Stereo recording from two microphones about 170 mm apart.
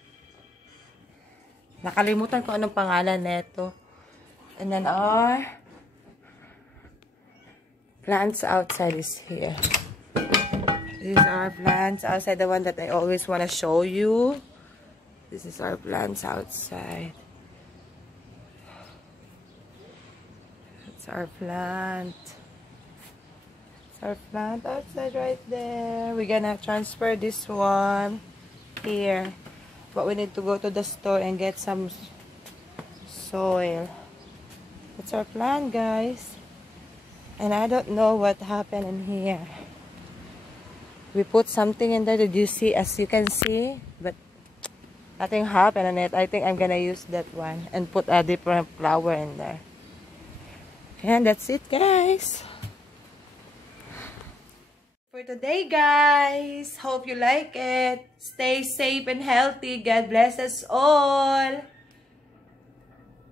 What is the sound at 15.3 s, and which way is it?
Speech, 15° left (ahead or behind).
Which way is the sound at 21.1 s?
5° right (ahead or behind).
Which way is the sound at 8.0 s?
10° left (ahead or behind).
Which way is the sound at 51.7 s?
40° left (ahead or behind).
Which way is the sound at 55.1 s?
Centre (ahead or behind).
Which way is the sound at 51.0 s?
10° left (ahead or behind).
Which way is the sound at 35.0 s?
Centre (ahead or behind).